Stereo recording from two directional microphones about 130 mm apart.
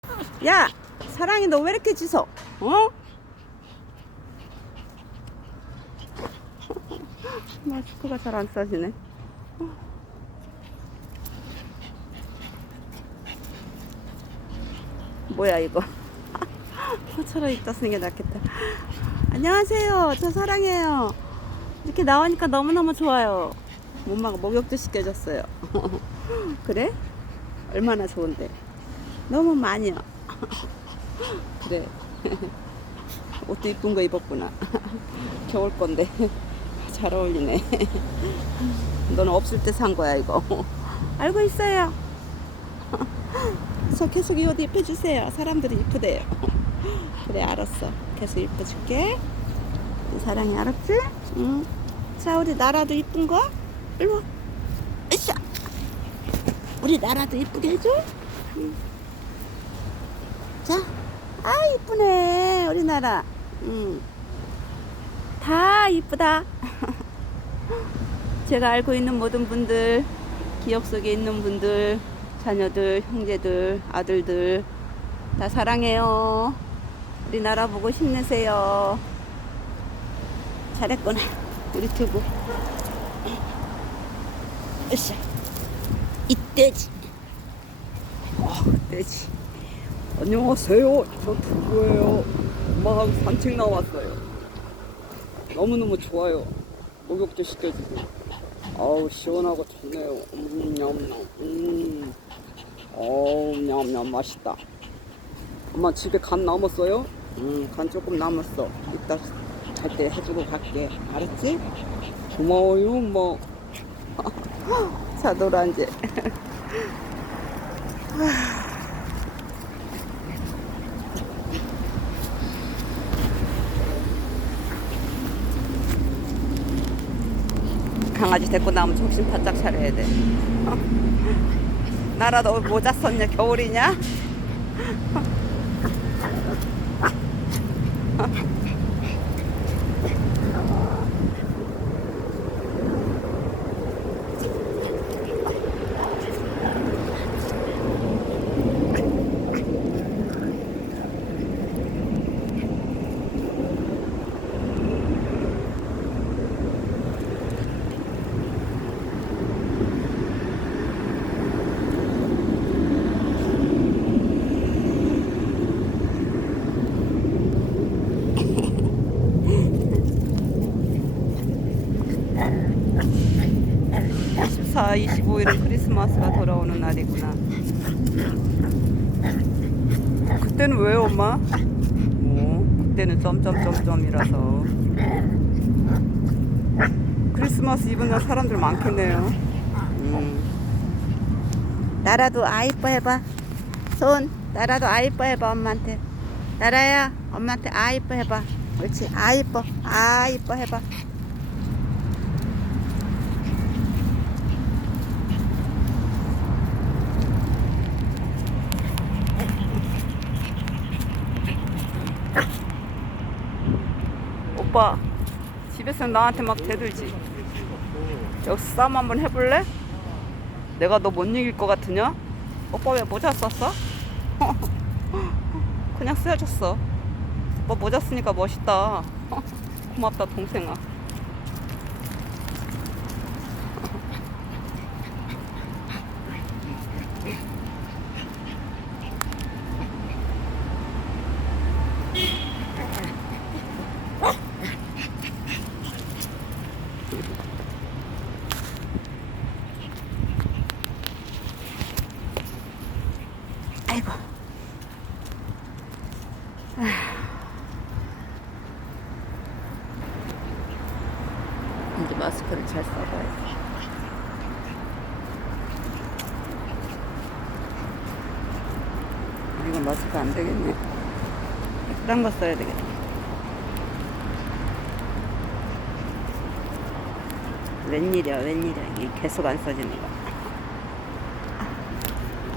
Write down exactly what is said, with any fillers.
야, 사랑이 너 왜 이렇게 짖어? 어? 마스크가 잘 안 써지네. 뭐야 이거? 차라리 이따 쓰는 게 낫겠다. 안녕하세요. 저 사랑해요. 이렇게 나오니까 너무너무 좋아요. 엄마가 목욕도 시켜줬어요. 그래? 얼마나 좋은데. 너무 많이요. 그래. 옷도 이쁜 거 입었구나. 겨울 건데 잘 어울리네. 너는 없을 때 산 거야 이거. 알고 있어요. 저 계속 이 옷 입혀주세요. 사람들이 이쁘대요. 그래 알았어. 계속 입혀줄게. 사랑이 알았지? 응. 자 우리 나라도 이쁜 거 일로 와. 으쌰. 우리 나라도 이쁘게 해줘. 응. 자, 아 이쁘네 우리 나라. 응. 다 이쁘다. 제가 알고 있는 모든 분들, 기억 속에 있는 분들, 자녀들, 형제들, 아들들 다 사랑해요. 우리나라 보고 힘내세요. 잘했구나 우리 두부. 으쌰. 이 돼지. 어, 돼지. 안녕하세요. 저 두부예요. 엄마하고 산책 나왔어요. 너무너무 좋아요. 목욕도 시켜주고. 아우 시원하고 좋네요. 음, 냠냠. 음. 어우 냠냠 맛있다. 엄마 집에 간 남았어요? 응, 간 조금 남았어. 이따 갈 때 해주고 갈게. 알았지? 고마워요 엄마. 자 놀아 이제. 강아지 데리고 나오면 정신 바짝 차려야 돼. 나라 너 모자 썼냐? 겨울이냐? 이십사, 이십오 일은 크리스마스가 돌아오는 날이구나. 그때는 왜 엄마? 오, 그때는 점점점점이라서 크리스마스 이브 날 사람들 많겠네요. 음. 나라도 아 이뻐 해봐. 손 나라도 아 이뻐 해봐 엄마한테. 나라야 엄마한테 아 이뻐 해봐. 그렇지 아 이뻐 아 이뻐 해봐. 오빠 집에서 나한테 막 대들지. 여기서 싸움 한번 해볼래? 내가 너 못 이길 것 같으냐? 오빠 왜 모자 썼어? 그냥 쓰여줬어. 오빠 모자 쓰니까 멋있다. 고맙다 동생아. 아이고. 이제 마스크를 잘 써봐야지. 이거 마스크 안 되겠네. 딴 거 써야 되겠네. 웬일이야, 웬일이야. 이게 계속 안 써지는 거야.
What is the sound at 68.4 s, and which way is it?
Speech, 10° left (ahead or behind).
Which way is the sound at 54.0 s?
90° right.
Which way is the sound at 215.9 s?
20° left (ahead or behind).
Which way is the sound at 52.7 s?
50° right (ahead or behind).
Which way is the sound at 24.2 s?
25° left (ahead or behind).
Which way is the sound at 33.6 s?
30° left (ahead or behind).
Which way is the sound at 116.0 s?
10° left (ahead or behind).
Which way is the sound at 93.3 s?
Centre (ahead or behind).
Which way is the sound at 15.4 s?
20° left (ahead or behind).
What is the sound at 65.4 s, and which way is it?
Speech, 15° left (ahead or behind).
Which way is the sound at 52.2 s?
15° right (ahead or behind).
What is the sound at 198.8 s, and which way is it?
Speech, 20° left (ahead or behind).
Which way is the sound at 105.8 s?
35° left (ahead or behind).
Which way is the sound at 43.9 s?
35° left (ahead or behind).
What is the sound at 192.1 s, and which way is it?
Speech, 15° left (ahead or behind).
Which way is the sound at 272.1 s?
5° left (ahead or behind).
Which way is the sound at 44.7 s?
55° left (ahead or behind).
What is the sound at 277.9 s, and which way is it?
Speech, centre (ahead or behind).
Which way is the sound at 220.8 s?
5° left (ahead or behind).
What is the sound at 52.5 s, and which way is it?
Speech, 30° right (ahead or behind).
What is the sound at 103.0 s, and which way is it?
Speech, 45° left (ahead or behind).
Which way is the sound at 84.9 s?
50° right (ahead or behind).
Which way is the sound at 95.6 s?
40° left (ahead or behind).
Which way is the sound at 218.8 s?
15° left (ahead or behind).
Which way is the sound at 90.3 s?
15° left (ahead or behind).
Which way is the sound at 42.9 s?
20° left (ahead or behind).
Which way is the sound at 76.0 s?
20° left (ahead or behind).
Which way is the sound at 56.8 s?
45° right (ahead or behind).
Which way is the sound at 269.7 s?
Centre (ahead or behind).